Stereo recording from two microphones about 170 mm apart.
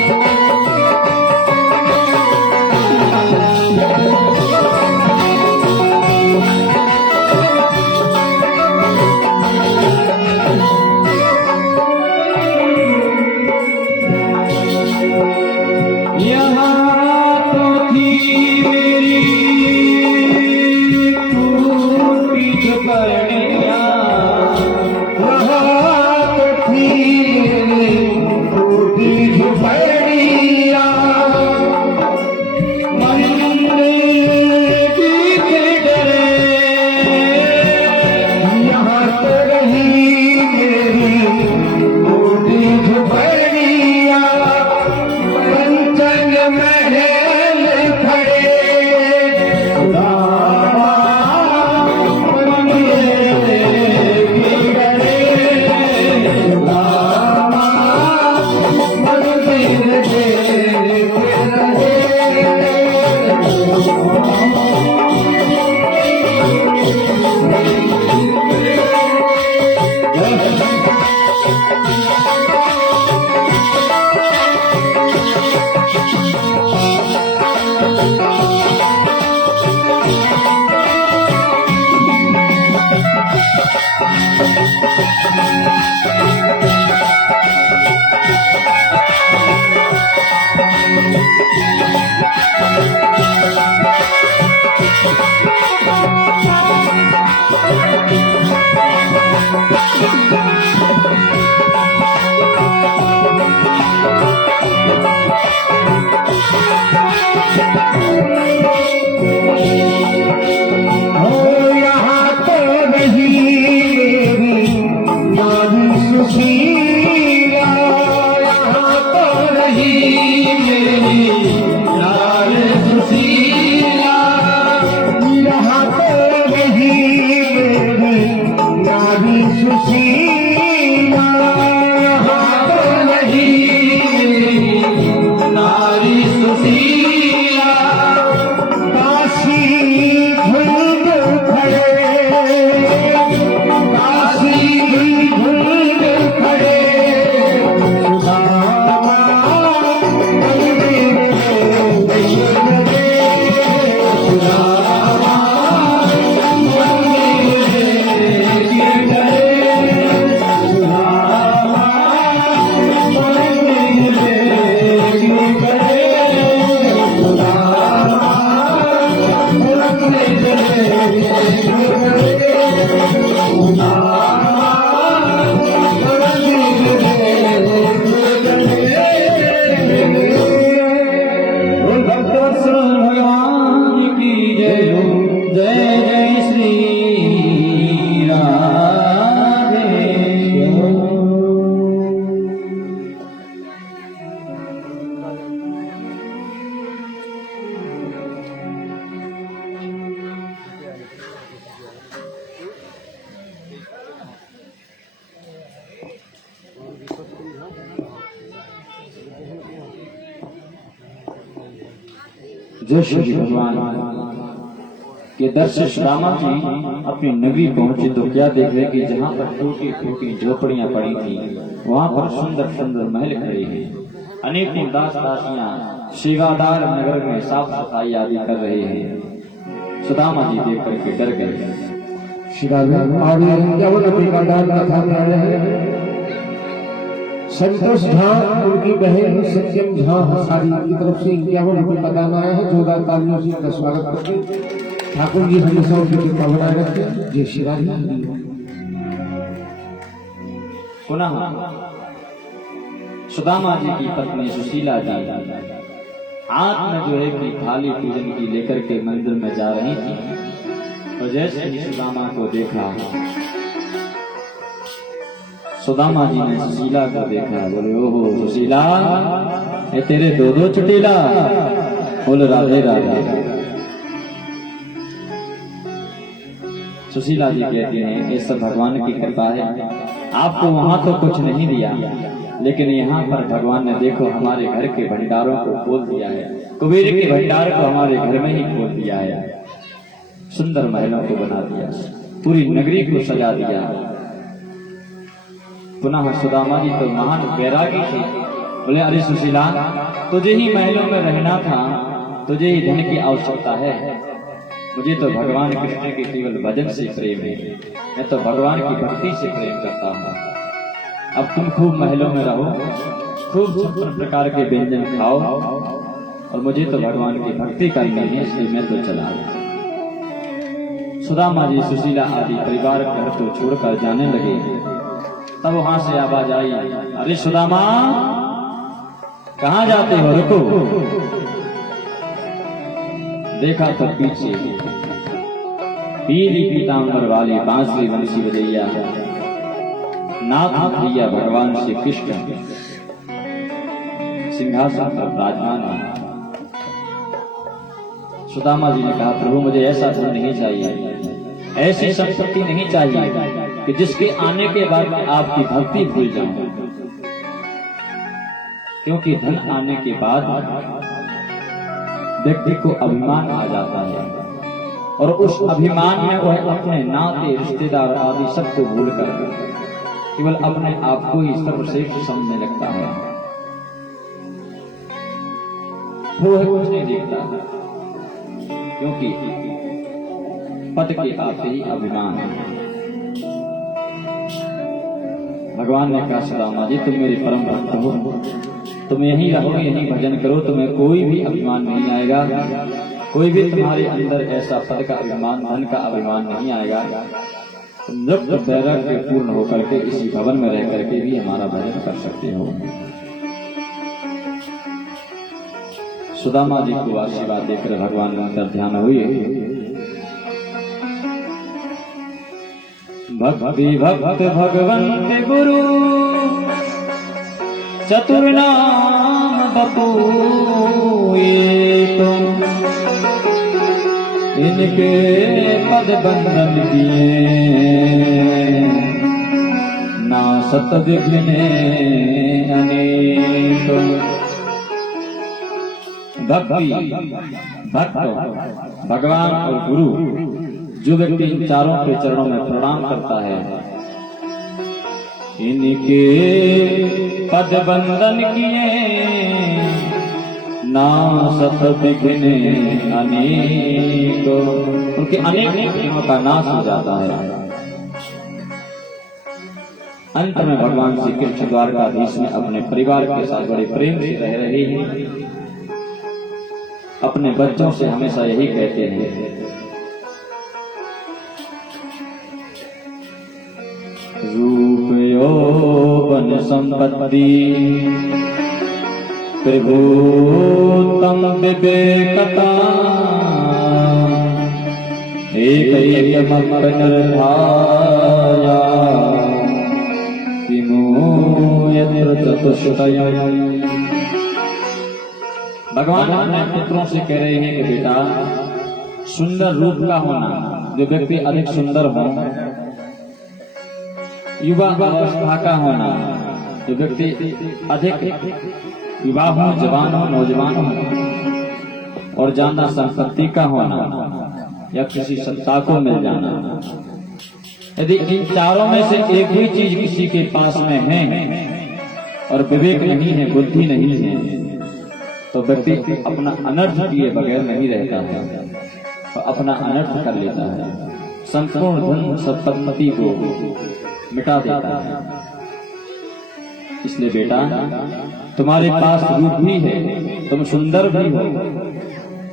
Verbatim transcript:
जय श्री भगवान के दर्शन श्रामा जी अपनी नगरी पहुंचे तो क्या देख रहे कि जहाँ पर टूटी टूटी झोपड़ियां पड़ी थी वहाँ पर सुंदर सुंदर महल खड़े हैं। अनेकों दास दासियां सेवादार नगर में साफ सफाई आदि कर रहे हैं। सुदामा जी देख करके डर गए। संतोष झा उनकी बहन सत्यम झा हसारी की तरफ से इक्यावन रुपये प्रदान आया है। जोरदार तालियों से इनका स्वागत करके ठाकुर जी हमेशा उनकी कृपा बनाए रखें। जय श्री राम। पुनः सुदामा जी की पत्नी सुशीला जी हाथ में जो है कि थाली पूजन की लेकर के मंदिर में जा रही थी तो जैसे ही सुदामा को देखा, सुदामा जी ने सुशीला को देखा, बोले ओहो सुशीला ये तेरे दो दो चुटीला। बोले राधे राधे। सुशीला जी कहती हैं ये सब भगवान की कृपा है, आपको वहां तो कुछ नहीं दिया लेकिन यहाँ पर भगवान ने देखो हमारे घर के भंडारों को खोल दिया है, कुबेर के भंडार को हमारे घर में ही खोल दिया है। सुंदर महलों को बना दिया, पूरी नगरी को सजा दिया। पुनः सुदामा जी तो महान वैरागी थे, बोले अरे सुशीला, तुझे ही महलों में रहना था, तुझे ही धन की आवश्यकता है, मुझे तो भगवान कृष्ण के केवल भजन से प्रेम है, मैं तो भगवान की भक्ति से प्रेम करता हूँ। अब तुम खूब महलों में रहो, खूब छप्पन प्रकार के व्यंजन खाओ, और मुझे तो भगवान की भक्ति करनी है, इसलिए मैं तो चला। सुदामा जी सुशीला आदि परिवार घर को छोड़कर जाने लगे। तब वहां से आवाज आई, अरे सुदामा, कहां जाते हो, रुको। देखा तो पीछे पीली पीतांबर वाली बांसुरी बंसी बजैया नाथ भैया भगवान श्री कृष्ण सिंहासन पर विराजमान है। सुदामा जी ने कहा, प्रभु मुझे ऐसा धन नहीं चाहिए, ऐसी संपत्ति नहीं चाहिए कि जिसके आने के बाद मैं आपकी भक्ति भूल जाऊं, क्योंकि धन आने के बाद व्यक्ति को अभिमान आ जाता है, और उस अभिमान में वह अपने नाते रिश्तेदार आदि सबको भूलकर केवल अपने आप को ही सर्वश्रेष्ठ समझने लगता है। वो कुछ नहीं देखता, क्योंकि पद के आते ही अभिमान है। भगवान ने कहा, सुदामा जी तुम मेरे परम भक्त हो, तुम यहीं रहो, यहीं भजन करो, तुम्हें कोई भी अभिमान नहीं आएगा, कोई भी तुम्हारे अंदर ऐसा पद का अभिमान, धन का अभिमान नहीं आएगा। तुम जब तक वैराग्य पूर्ण होकर के इसी भवन में रह करके भी हमारा भजन कर सकते हो। सुदामा जी को आशीर्वाद देकर भगवान अंतर ध्यान हुए। भक्ति भक्त भगवंत गुरु चतुर नाम बपुए, तुम इनके पद बंधन दिए, ना सत विघ्ने अनेक। भक्ति भक्त भगवान और गुरु, जो व्यक्ति इन चारों के चरणों में प्रणाम करता है, इनके पद बंधन किए, ना सत विघ्ने अनेक, उनके अनेक विघ्नों का नाश हो जाता है। अंत में भगवान श्री कृष्ण द्वारकाधीश में अपने परिवार के साथ बड़े प्रेम से रह रहे हैं। अपने बच्चों से हमेशा यही कहते हैं, रूप यौवन संपत्ति प्रभुतम विवेकता, एक एक मत निर्धाया किमु यत्र चतुष्टयम्। भगवान अपने पुत्रों से कह रहे हैं कि बेटा, सुंदर रूप का होना, जो व्यक्ति अधिक सुंदर हो, युवा अवस्था का होना, जो व्यक्ति अधिक विवाह हो, जवान हो, नौजवान हो, और ज्यादा संपत्ति का होना या किसी सत्ता को मिल जाना, यदि इन चारों में से एक भी चीज किसी के पास में है और विवेक नहीं है, बुद्धि नहीं है, तो व्यक्ति अपना अनर्थ किए बगैर नहीं रहता है, तो अपना अनर्थ कर लेता है, संपूर्ण धन संपत्ति को मिटा देता है। इसलिए बेटा, तुम्हारे पास रूप भी है, तुम सुंदर भी हो,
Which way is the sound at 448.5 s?
25° right (ahead or behind).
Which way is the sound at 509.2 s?
60° left (ahead or behind).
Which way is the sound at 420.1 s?
30° left (ahead or behind).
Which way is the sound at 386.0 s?
30° left (ahead or behind).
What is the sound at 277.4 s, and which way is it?
A man's voice, 30° left (ahead or behind).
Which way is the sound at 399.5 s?
30° left (ahead or behind).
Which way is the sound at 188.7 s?
30° left (ahead or behind).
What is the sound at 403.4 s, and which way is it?
Music, 35° left (ahead or behind).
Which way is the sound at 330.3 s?
30° left (ahead or behind).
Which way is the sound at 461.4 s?
30° left (ahead or behind).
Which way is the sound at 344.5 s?
25° left (ahead or behind).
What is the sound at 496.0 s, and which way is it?
A man's voice, 30° left (ahead or behind).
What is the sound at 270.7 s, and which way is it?
Chuckle, 25° left (ahead or behind).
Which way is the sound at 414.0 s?
35° left (ahead or behind).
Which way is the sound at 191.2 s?
45° left (ahead or behind).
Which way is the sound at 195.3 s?
40° left (ahead or behind).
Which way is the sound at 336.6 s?
30° left (ahead or behind).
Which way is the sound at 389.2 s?
35° left (ahead or behind).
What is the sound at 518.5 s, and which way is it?
A man's voice, 35° left (ahead or behind).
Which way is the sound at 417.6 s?
55° left (ahead or behind).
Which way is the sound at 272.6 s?
30° left (ahead or behind).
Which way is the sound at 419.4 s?
45° left (ahead or behind).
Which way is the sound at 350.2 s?
20° left (ahead or behind).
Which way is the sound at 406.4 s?
35° left (ahead or behind).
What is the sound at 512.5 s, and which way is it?
A man's voice, 35° left (ahead or behind).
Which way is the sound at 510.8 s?
35° left (ahead or behind).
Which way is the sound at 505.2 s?
30° left (ahead or behind).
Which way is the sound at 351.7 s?
40° left (ahead or behind).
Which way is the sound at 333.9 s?
25° left (ahead or behind).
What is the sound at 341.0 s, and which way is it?
Speech, 30° left (ahead or behind).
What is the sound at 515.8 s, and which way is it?
A man's voice, 30° left (ahead or behind).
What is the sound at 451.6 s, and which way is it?
Music, 35° left (ahead or behind).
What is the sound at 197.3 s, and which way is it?
Music, 40° left (ahead or behind).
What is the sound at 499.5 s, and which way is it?
A man's voice, 35° left (ahead or behind).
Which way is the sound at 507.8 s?
30° left (ahead or behind).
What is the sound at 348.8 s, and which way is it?
A man's voice, 30° left (ahead or behind).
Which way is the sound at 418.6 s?
35° left (ahead or behind).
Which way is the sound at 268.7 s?
25° left (ahead or behind).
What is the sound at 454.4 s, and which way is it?
Music, 30° left (ahead or behind).